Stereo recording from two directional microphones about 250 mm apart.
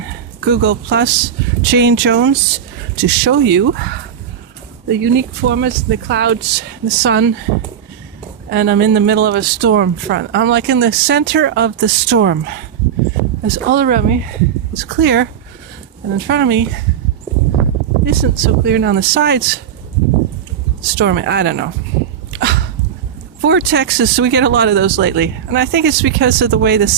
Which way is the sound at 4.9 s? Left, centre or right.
Right.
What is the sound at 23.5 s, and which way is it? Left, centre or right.
Speech, right.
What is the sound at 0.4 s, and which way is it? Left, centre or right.
Speech, right.